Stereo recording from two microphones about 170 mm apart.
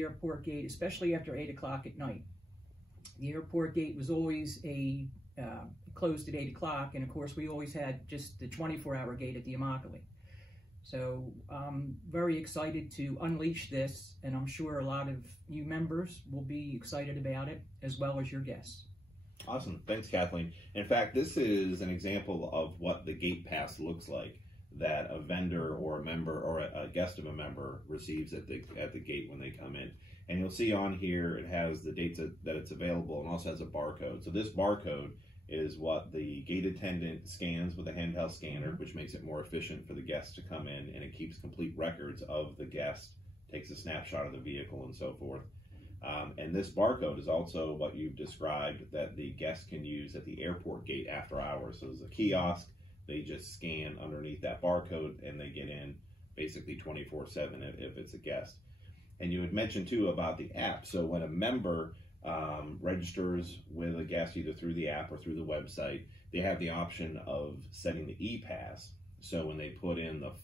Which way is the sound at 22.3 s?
15° left (ahead or behind).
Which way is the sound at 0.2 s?
Centre (ahead or behind).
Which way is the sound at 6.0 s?
Centre (ahead or behind).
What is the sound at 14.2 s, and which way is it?
Speech, centre (ahead or behind).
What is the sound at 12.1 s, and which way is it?
Speech, 5° right (ahead or behind).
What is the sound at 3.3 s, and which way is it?
Speech, centre (ahead or behind).